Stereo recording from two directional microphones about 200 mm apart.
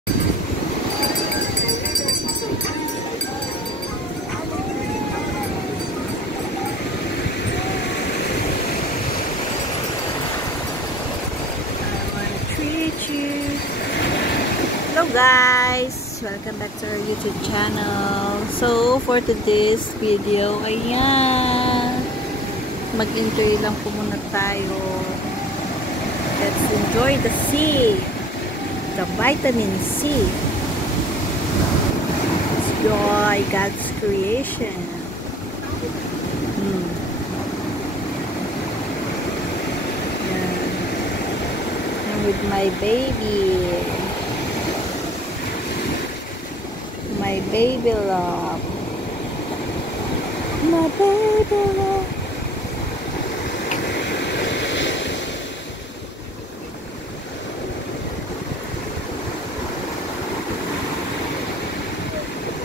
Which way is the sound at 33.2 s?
10° left (ahead or behind).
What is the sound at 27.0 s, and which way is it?
Speech, 10° left (ahead or behind).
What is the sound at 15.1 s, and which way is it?
Child singing, 15° left (ahead or behind).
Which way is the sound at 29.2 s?
10° left (ahead or behind).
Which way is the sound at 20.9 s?
30° left (ahead or behind).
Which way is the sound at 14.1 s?
60° left (ahead or behind).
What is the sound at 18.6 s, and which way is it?
Speech, 25° left (ahead or behind).